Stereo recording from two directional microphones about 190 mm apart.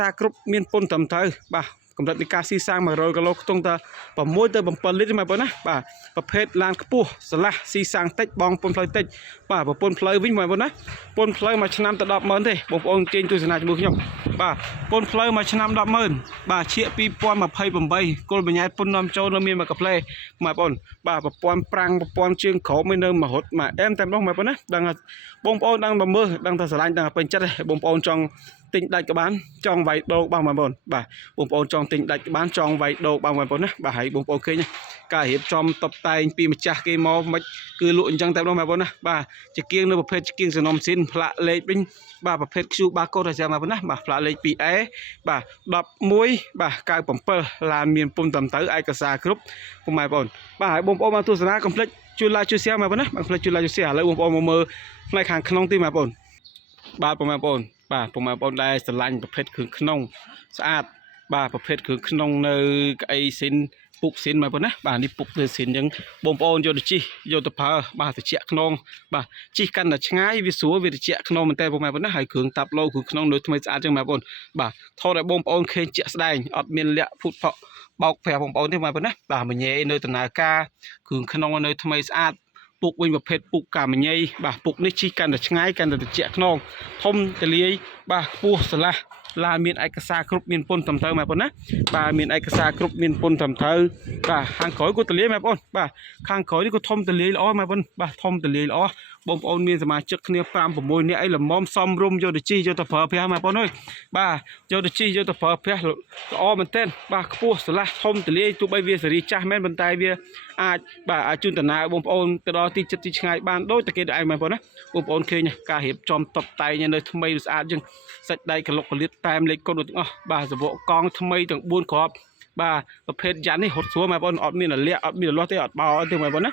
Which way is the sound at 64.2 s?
15° right (ahead or behind).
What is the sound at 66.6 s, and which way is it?
Speech, 10° right (ahead or behind).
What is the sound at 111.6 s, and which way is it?
A man's voice, 30° right (ahead or behind).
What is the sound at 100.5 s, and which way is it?
Speech, 45° right (ahead or behind).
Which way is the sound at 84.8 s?
5° right (ahead or behind).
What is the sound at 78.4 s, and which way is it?
Speech, 5° left (ahead or behind).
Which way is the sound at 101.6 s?
10° right (ahead or behind).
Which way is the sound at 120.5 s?
25° right (ahead or behind).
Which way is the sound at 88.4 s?
30° right (ahead or behind).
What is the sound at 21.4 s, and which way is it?
Speech, 15° right (ahead or behind).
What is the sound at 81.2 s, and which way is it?
Speech, 5° left (ahead or behind).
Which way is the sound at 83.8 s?
5° right (ahead or behind).